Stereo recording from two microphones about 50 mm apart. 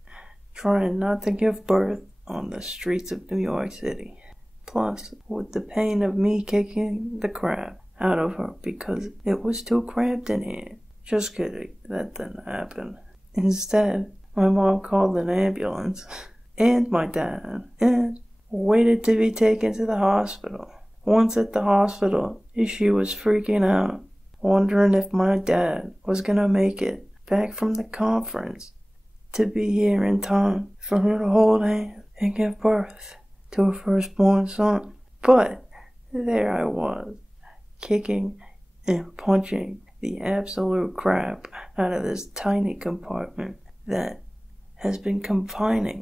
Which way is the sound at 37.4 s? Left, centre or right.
Centre.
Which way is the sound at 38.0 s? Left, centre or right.
Centre.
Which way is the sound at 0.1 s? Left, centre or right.
Centre.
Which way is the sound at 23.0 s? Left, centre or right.
Centre.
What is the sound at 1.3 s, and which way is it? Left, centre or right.
Speech, centre.